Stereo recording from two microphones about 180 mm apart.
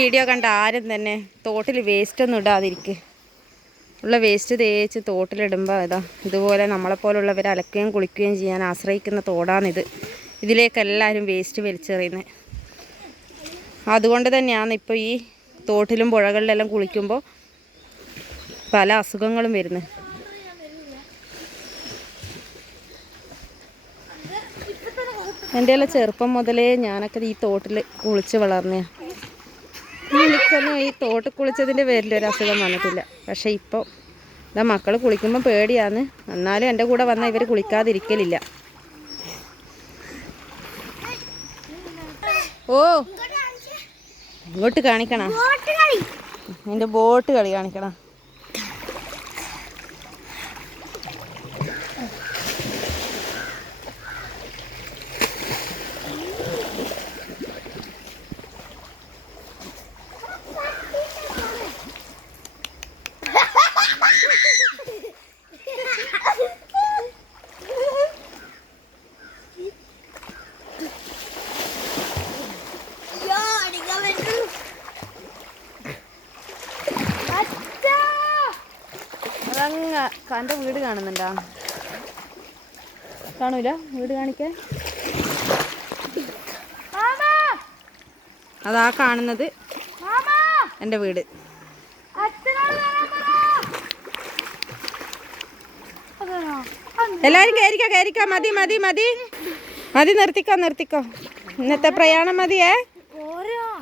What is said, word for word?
Video കണ്ട ആരും തന്നെ തോട്ടിൽ വേസ്റ്റ് ഒന്നും ഇടാതിരിക്കുക. ഉള്ള വേസ്റ്റ് തേച്ച് തോട്ടിലിടുമ്പോൾ ഇതാ ഇതുപോലെ നമ്മളെപ്പോലുള്ളവർ അലക്കുകയും കുളിക്കുകയും ചെയ്യാൻ ആശ്രയിക്കുന്ന തോടാണിത്. ഇതിലേക്കെല്ലാവരും വേസ്റ്റ് വലിച്ചെറിയുന്നത്. അതുകൊണ്ട് തന്നെയാണ് ഇപ്പോൾ ഈ തോട്ടിലും പുഴകളിലെല്ലാം കുളിക്കുമ്പോൾ പല അസുഖങ്ങളും വരുന്നത്. എൻ്റെ എല്ലാം ചെറുപ്പം മുതലേ ഞാനൊക്കെ ഈ തോട്ടിൽ കുളിച്ച് വളർന്നതാണ്. എനിക്കൊന്നും ഈ തോട്ടിൽ കുളിച്ചതിൻ്റെ പേരിൽ ഒരു അസുഖം വന്നിട്ടില്ല. പക്ഷേ ഇപ്പോൾ ഇതാ മക്കൾ കുളിക്കുമ്പോൾ പേടിയാണ്. എന്നാലും എൻ്റെ കൂടെ വന്നാൽ ഇവർ കുളിക്കാതിരിക്കലില്ല. ഓ ഇങ്ങോട്ട് കാണിക്കണ എൻ്റെ ബോട്ട് കളി കാണിക്കണം. അതങ്ങ് എൻ്റെ വീട് കാണുന്നുണ്ടോ? കാണൂല വീട് കാണിക്കാൻ. അതാ കാണുന്നത് എൻ്റെ വീട്. എല്ലാവരും കയറിക്കോ കയറിക്കോ. മതി മതി മതി മതി നിർത്തിക്കോ നിർത്തിക്കോ. ഇന്നത്തെ പ്രയാണം മതിയേ.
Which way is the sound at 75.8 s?
Centre (ahead or behind).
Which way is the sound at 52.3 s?
45° left (ahead or behind).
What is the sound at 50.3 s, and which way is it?
Boat, 10° left (ahead or behind).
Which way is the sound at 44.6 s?
5° right (ahead or behind).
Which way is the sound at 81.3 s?
Centre (ahead or behind).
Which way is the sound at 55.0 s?
55° left (ahead or behind).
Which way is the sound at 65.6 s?
10° left (ahead or behind).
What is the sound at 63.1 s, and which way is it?
Laughter, 15° left (ahead or behind).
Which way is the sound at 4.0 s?
Centre (ahead or behind).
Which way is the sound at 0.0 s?
Centre (ahead or behind).